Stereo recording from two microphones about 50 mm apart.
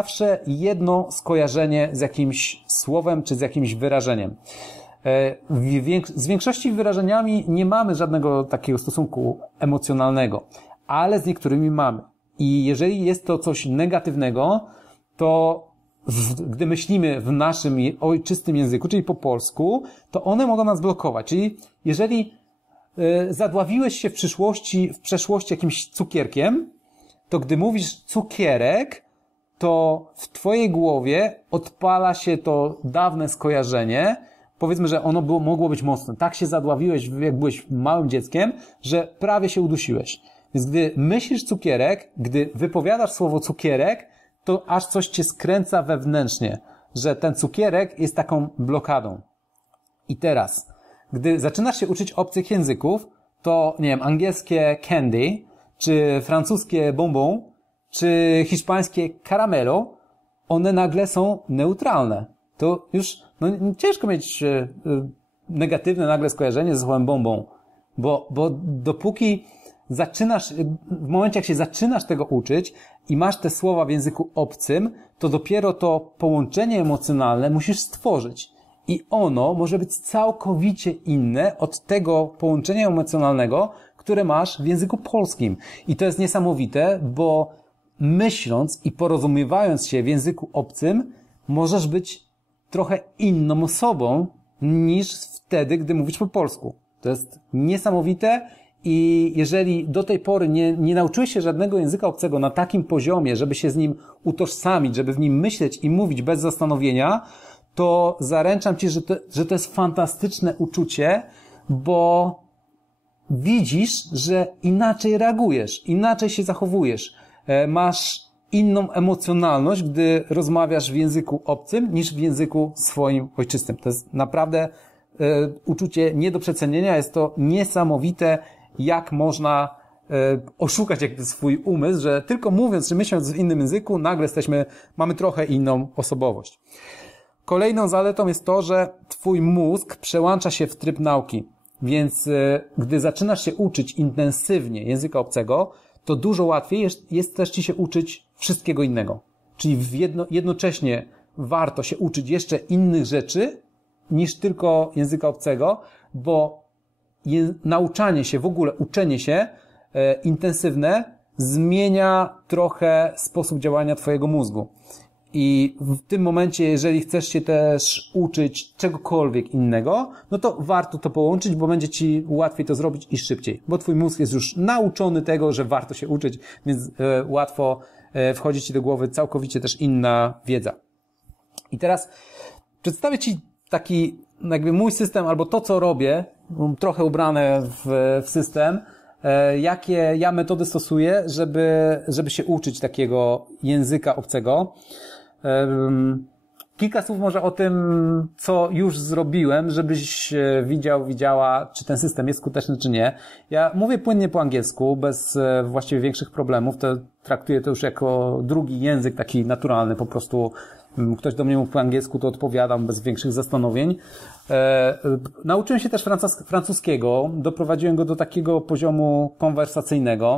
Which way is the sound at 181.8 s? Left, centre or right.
Centre.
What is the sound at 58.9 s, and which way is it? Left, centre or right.
Speech, left.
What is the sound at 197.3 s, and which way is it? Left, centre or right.
Speech, left.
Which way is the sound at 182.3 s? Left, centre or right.
Centre.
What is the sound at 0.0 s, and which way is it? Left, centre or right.
Speech, centre.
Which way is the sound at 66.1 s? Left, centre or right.
Left.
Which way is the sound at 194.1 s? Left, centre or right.
Centre.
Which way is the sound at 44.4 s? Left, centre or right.
Centre.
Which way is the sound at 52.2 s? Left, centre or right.
Centre.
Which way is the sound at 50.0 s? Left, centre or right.
Left.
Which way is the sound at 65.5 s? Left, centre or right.
Centre.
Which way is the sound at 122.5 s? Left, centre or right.
Left.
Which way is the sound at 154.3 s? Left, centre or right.
Centre.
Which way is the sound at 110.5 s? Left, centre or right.
Centre.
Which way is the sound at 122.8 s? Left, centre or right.
Centre.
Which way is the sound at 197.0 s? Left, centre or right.
Centre.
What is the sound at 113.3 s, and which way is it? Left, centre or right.
A man's voice, centre.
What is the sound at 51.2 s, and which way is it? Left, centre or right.
Speech, centre.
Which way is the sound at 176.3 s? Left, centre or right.
Centre.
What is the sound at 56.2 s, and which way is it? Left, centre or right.
Speech, centre.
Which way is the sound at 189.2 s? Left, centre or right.
Centre.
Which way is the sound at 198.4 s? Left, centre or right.
Left.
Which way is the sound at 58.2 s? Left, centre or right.
Centre.